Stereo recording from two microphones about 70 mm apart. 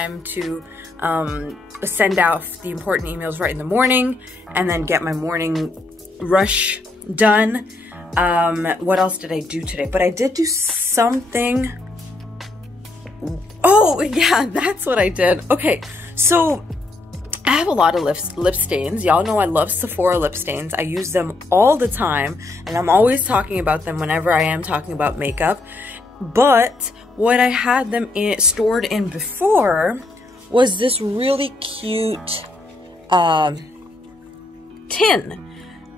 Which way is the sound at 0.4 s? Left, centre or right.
Right.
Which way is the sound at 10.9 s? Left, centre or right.
Right.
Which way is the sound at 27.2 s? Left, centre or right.
Centre.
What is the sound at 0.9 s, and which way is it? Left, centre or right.
Music, right.